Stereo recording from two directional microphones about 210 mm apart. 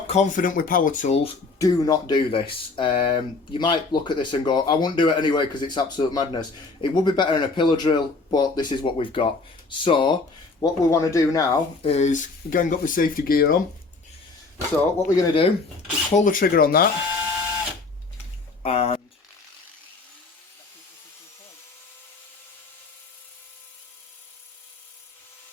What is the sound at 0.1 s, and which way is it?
Speech, 35° left (ahead or behind).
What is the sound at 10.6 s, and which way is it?
Speech, 15° left (ahead or behind).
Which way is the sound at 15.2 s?
25° left (ahead or behind).